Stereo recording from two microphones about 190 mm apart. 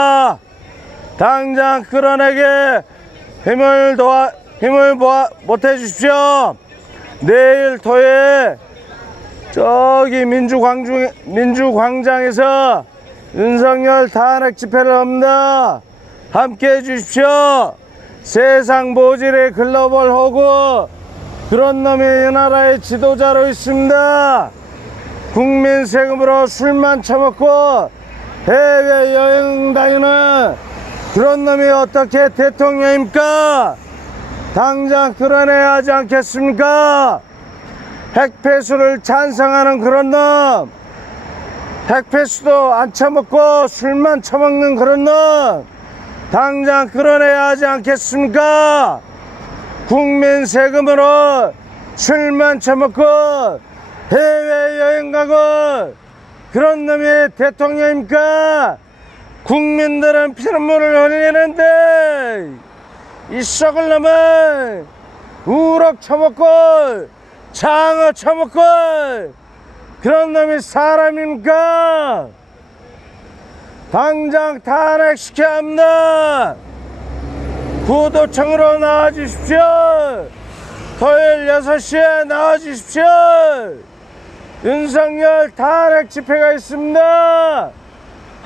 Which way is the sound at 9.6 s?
10° left (ahead or behind).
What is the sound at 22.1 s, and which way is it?
Speech, 15° right (ahead or behind).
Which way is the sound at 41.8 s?
Centre (ahead or behind).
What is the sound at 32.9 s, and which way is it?
Speech, centre (ahead or behind).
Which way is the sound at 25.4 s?
5° left (ahead or behind).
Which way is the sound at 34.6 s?
20° right (ahead or behind).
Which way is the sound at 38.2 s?
5° right (ahead or behind).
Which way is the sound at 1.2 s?
Centre (ahead or behind).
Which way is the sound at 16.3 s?
Centre (ahead or behind).